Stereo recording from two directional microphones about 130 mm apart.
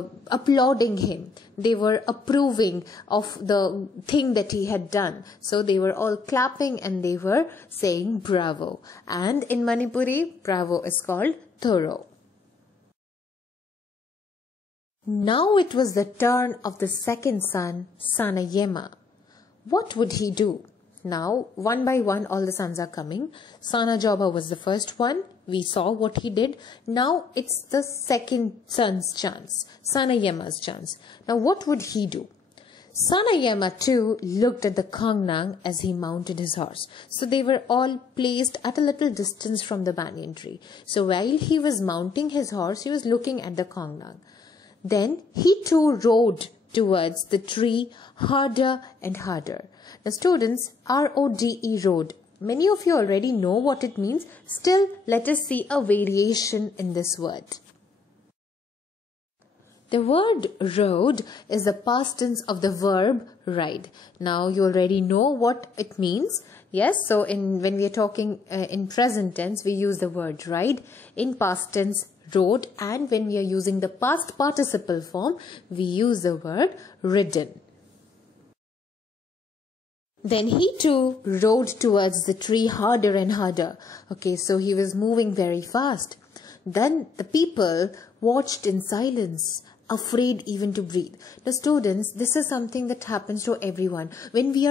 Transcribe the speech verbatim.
applauding him. They were approving of the thing that he had done. So they were all clapping and they were saying bravo. And in Manipuri, bravo is called thorough. Now it was the turn of the second son, Sanayema. What would he do? Now, one by one, all the sons are coming. Sanajoba was the first one. We saw what he did. Now, it's the second son's chance, Sanayema's chance. Now, what would he do? Sanayema too looked at the Kongnang as he mounted his horse. So, they were all placed at a little distance from the banyan tree. So, while he was mounting his horse, he was looking at the Kongnang. Then, he too rode towards the tree harder and harder. Now students, R O D E, rode. Many of you already know what it means. Still, let us see a variation in this word. The word rode is the past tense of the verb ride. Now you already know what it means. Yes, so in when we are talking uh, in present tense, we use the word ride. In past tense, rode. And when we are using the past participle form, we use the word ridden. Then he too rode towards the tree harder and harder. Okay, so he was moving very fast. Then the people watched in silence, afraid even to breathe. The students, this is something that happens to everyone. When we are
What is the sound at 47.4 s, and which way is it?
A woman's voice, 40° left (ahead or behind).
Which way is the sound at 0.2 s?
35° left (ahead or behind).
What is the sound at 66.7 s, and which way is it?
A woman's voice, 10° left (ahead or behind).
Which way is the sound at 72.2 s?
35° left (ahead or behind).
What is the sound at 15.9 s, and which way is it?
A woman's voice, 20° left (ahead or behind).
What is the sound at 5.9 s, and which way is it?
A woman's voice, 20° left (ahead or behind).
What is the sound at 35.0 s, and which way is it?
A woman's voice, 40° left (ahead or behind).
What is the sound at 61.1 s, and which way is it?
A woman's voice, 35° left (ahead or behind).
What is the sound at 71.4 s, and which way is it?
A woman's voice, 20° left (ahead or behind).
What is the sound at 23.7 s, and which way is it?
A woman's voice, 35° left (ahead or behind).